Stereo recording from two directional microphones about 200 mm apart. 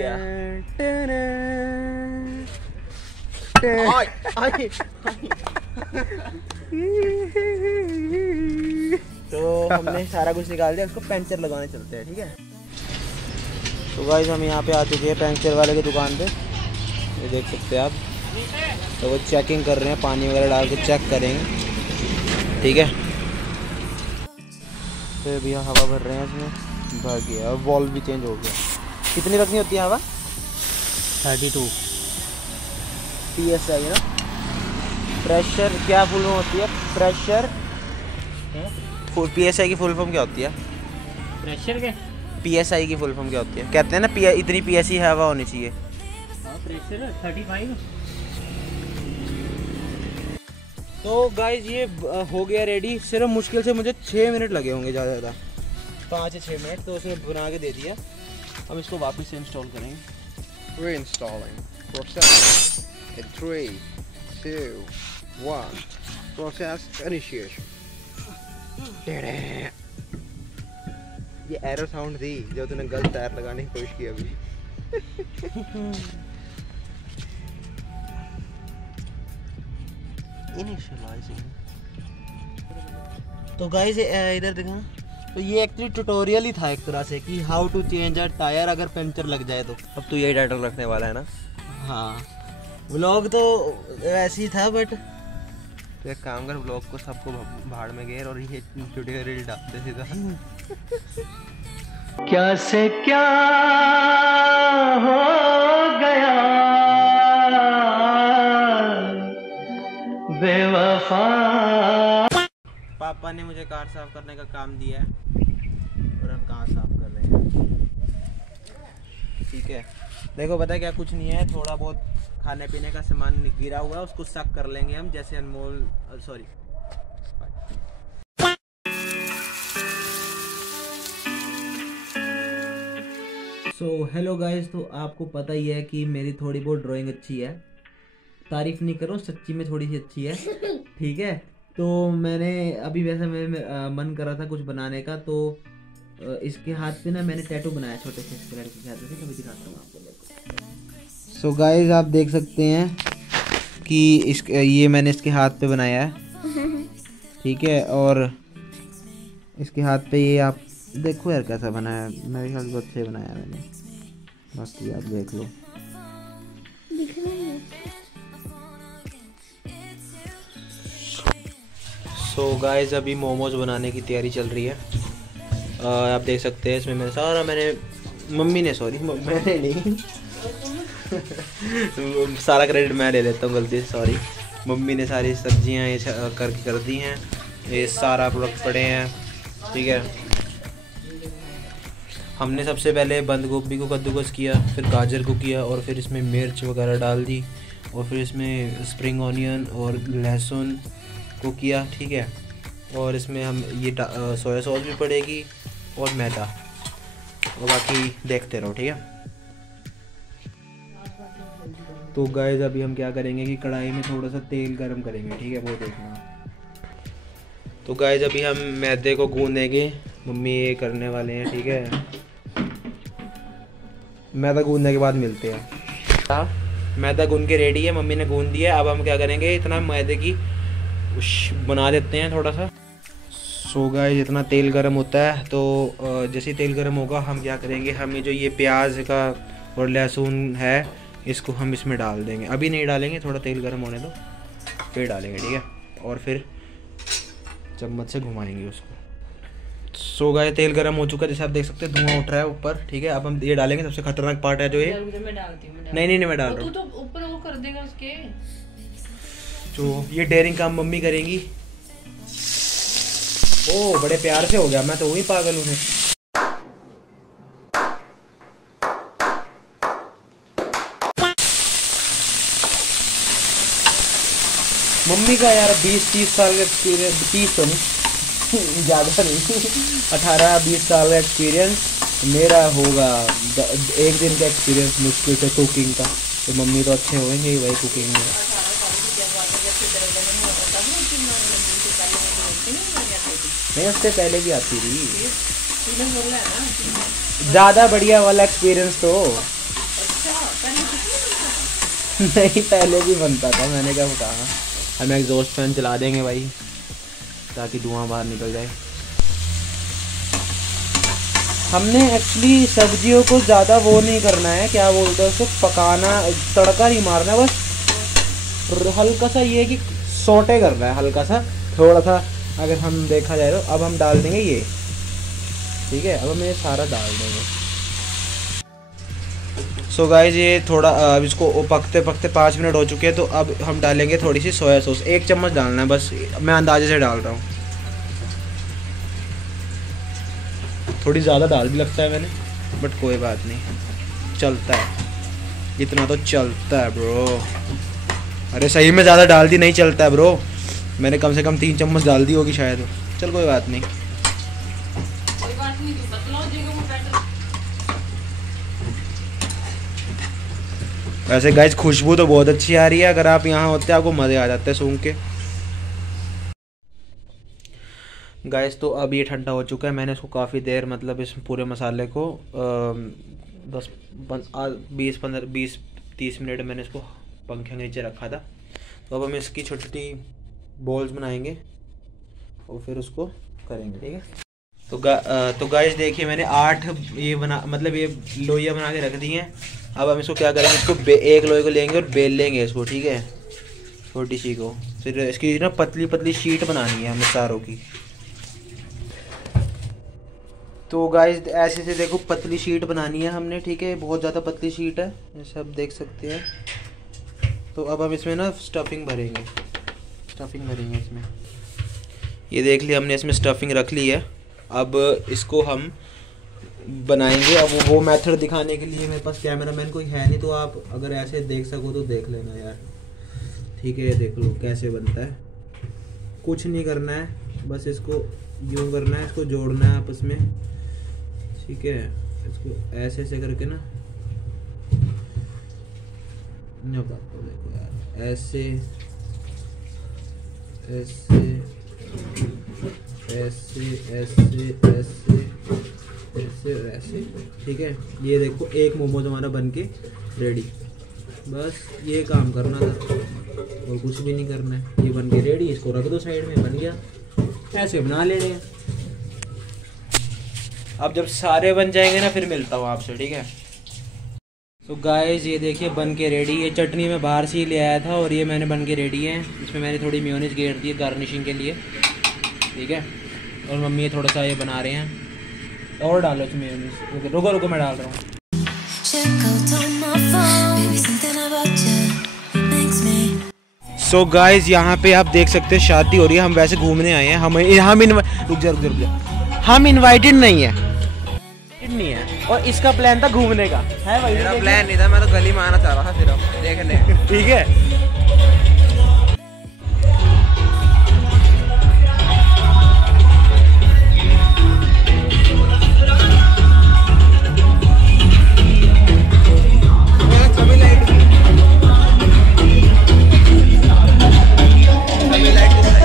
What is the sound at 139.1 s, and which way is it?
Speech, 25° left (ahead or behind).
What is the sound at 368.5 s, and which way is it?
Speech, 20° left (ahead or behind).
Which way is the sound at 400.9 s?
Centre (ahead or behind).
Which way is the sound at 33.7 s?
20° left (ahead or behind).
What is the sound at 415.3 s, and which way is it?
Speech, 30° left (ahead or behind).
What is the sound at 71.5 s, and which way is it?
Speech, centre (ahead or behind).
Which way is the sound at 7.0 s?
5° left (ahead or behind).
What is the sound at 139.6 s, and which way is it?
Speech, centre (ahead or behind).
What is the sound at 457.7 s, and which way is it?
Speech, 25° left (ahead or behind).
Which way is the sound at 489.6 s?
15° left (ahead or behind).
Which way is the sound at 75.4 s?
Centre (ahead or behind).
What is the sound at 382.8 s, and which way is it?
Speech, centre (ahead or behind).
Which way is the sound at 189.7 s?
15° left (ahead or behind).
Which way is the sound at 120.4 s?
10° right (ahead or behind).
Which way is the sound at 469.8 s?
Centre (ahead or behind).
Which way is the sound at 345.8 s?
5° left (ahead or behind).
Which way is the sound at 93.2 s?
45° left (ahead or behind).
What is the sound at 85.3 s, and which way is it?
Speech, 20° left (ahead or behind).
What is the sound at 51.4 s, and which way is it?
Speech, 5° left (ahead or behind).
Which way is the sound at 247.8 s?
15° left (ahead or behind).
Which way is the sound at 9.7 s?
10° left (ahead or behind).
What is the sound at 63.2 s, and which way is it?
Speech, centre (ahead or behind).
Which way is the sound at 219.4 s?
15° left (ahead or behind).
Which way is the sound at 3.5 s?
5° left (ahead or behind).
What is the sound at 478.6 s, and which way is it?
Music, centre (ahead or behind).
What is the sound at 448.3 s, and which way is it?
Speech, 20° left (ahead or behind).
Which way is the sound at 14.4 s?
20° left (ahead or behind).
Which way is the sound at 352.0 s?
10° left (ahead or behind).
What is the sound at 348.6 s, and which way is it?
Speech, 5° left (ahead or behind).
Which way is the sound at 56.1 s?
35° left (ahead or behind).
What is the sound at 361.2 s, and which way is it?
Speech, 5° left (ahead or behind).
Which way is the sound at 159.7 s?
5° left (ahead or behind).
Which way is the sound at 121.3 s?
15° left (ahead or behind).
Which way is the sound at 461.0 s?
10° left (ahead or behind).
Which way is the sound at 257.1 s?
40° left (ahead or behind).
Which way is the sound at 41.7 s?
5° right (ahead or behind).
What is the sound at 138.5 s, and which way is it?
A man's voice, 10° left (ahead or behind).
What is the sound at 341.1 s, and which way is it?
A man's voice, 25° left (ahead or behind).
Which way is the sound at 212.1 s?
10° left (ahead or behind).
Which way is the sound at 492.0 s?
10° right (ahead or behind).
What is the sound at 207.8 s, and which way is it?
A man's voice, 5° left (ahead or behind).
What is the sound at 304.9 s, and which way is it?
Speech, centre (ahead or behind).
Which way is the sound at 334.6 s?
20° left (ahead or behind).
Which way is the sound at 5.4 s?
5° left (ahead or behind).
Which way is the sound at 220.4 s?
10° left (ahead or behind).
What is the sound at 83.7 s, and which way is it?
Speech, 40° left (ahead or behind).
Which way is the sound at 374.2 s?
15° left (ahead or behind).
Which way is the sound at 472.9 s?
Centre (ahead or behind).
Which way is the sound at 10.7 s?
10° left (ahead or behind).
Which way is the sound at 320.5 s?
10° right (ahead or behind).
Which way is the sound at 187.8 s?
5° right (ahead or behind).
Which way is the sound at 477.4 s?
Centre (ahead or behind).